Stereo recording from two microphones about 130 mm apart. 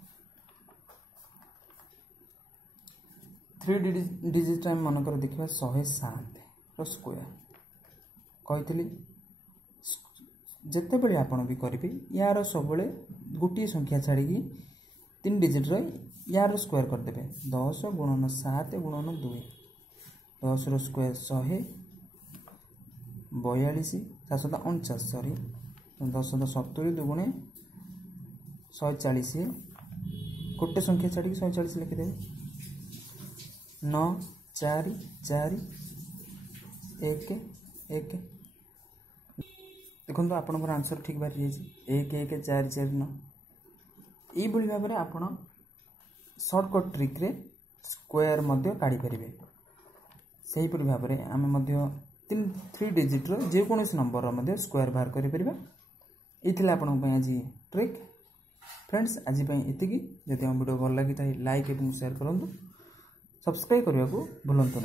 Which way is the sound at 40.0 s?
20° left (ahead or behind).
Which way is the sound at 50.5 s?
25° left (ahead or behind).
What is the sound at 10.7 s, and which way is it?
Speech, 35° left (ahead or behind).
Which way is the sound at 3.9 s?
35° left (ahead or behind).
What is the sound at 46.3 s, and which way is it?
Speech, 25° left (ahead or behind).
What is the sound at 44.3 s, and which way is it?
Speech, 25° left (ahead or behind).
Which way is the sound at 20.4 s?
30° left (ahead or behind).